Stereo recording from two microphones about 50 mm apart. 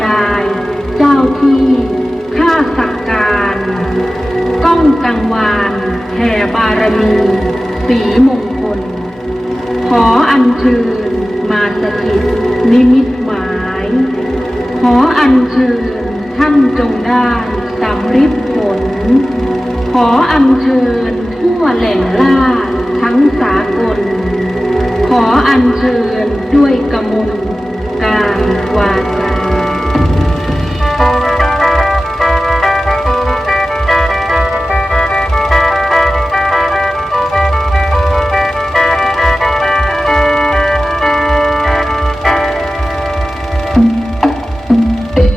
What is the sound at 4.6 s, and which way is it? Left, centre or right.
Music, centre.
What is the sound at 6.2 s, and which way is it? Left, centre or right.
Speech, centre.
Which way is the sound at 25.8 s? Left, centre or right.
Centre.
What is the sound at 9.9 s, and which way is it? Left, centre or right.
Speech, centre.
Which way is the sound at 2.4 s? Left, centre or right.
Centre.